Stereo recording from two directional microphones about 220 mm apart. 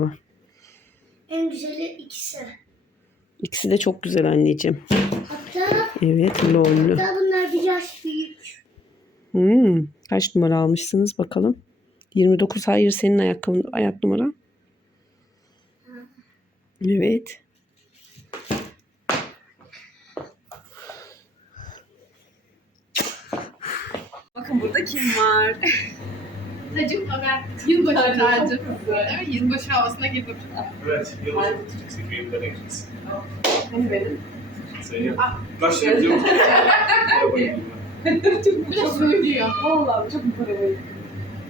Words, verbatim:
En güzeli ikisi. İkisi de çok güzel anneciğim. Hatta evet, lollu. Hatta bunlar bir yaş büyük. Hmm, kaç numara almışsınız bakalım? yirmi dokuz. Hayır, senin ayakkabın ayak numara. Evet. Bakın burada kim var? Tacım haber. Yılbaşı tacı. Evet, yılbaşı havasına girdim. Evet, yılbaşı çekimlerine gideceğiz. Hani benim? Sen yap. Kaç yıl yok? Çok söylüyor. Vallahi çok para veriyor.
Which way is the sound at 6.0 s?
30° left (ahead or behind).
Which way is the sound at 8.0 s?
15° right (ahead or behind).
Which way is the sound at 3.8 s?
35° left (ahead or behind).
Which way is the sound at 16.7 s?
10° left (ahead or behind).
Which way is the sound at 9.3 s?
10° left (ahead or behind).